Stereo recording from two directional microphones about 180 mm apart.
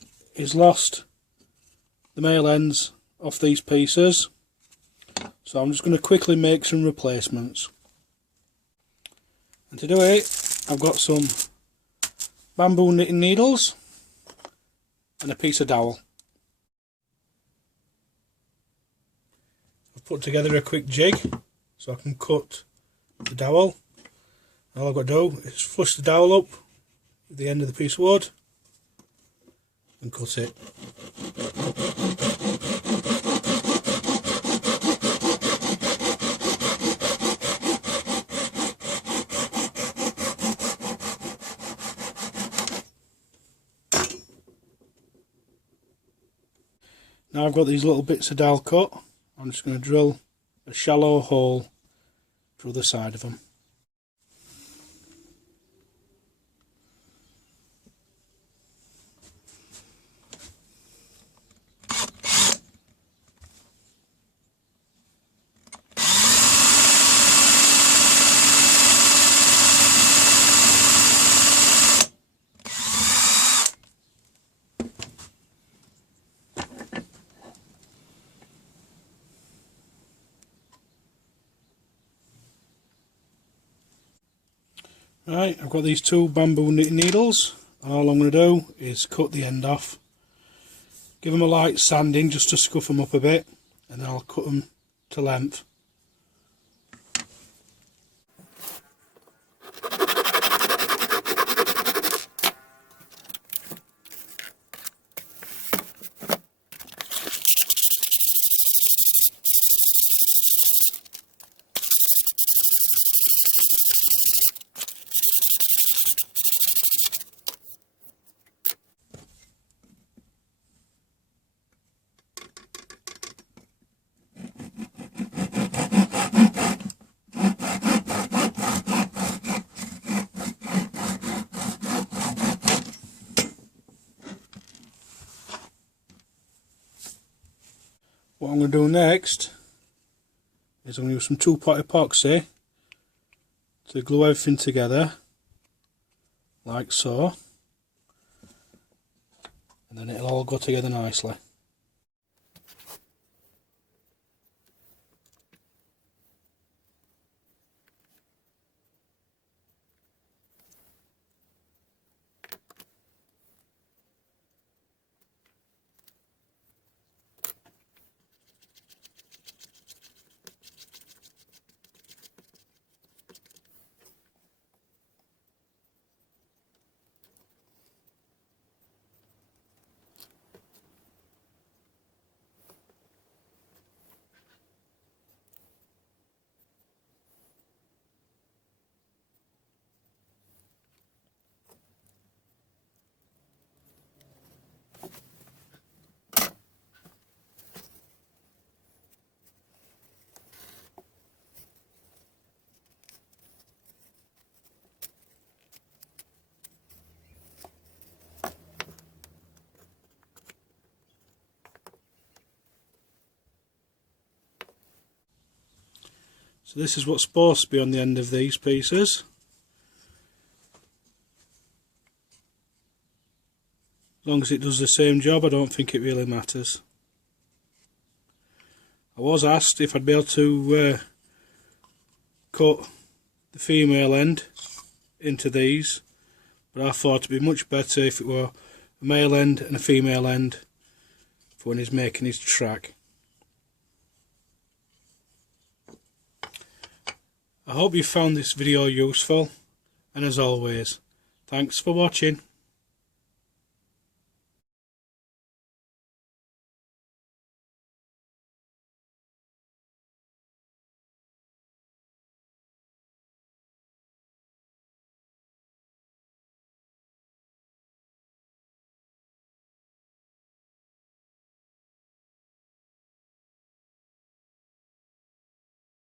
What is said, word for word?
is lost the male ends off these pieces, so I'm just going to quickly make some replacements. And to do it, I've got some bamboo knitting needles and a piece of dowel. I've put together a quick jig so I can cut the dowel. All I've got to do is flush the dowel up at the end of the piece of wood and cut it. Now I've got these little bits of dowel cut, I'm just going to drill a shallow hole through the side of them. Right, I've got these two bamboo knitting needles. All I'm going to do is cut the end off, give them a light sanding just to scuff them up a bit, and then I'll cut them to length. What I'm going to do next is I'm going to use some two-pot epoxy to glue everything together like so, and then it'll all go together nicely. So this is what's supposed to be on the end of these pieces. As long as it does the same job, I don't think it really matters. I was asked if I'd be able to uh, cut the female end into these, but I thought it'd be much better if it were a male end and a female end for when he's making his track. I hope you found this video useful, and as always, thanks for watching.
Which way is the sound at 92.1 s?
35° left (ahead or behind).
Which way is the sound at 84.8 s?
40° left (ahead or behind).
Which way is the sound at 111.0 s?
5° left (ahead or behind).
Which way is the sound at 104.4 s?
10° right (ahead or behind).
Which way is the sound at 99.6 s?
Centre (ahead or behind).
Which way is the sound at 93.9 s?
30° left (ahead or behind).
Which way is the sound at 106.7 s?
Centre (ahead or behind).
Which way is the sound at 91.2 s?
35° left (ahead or behind).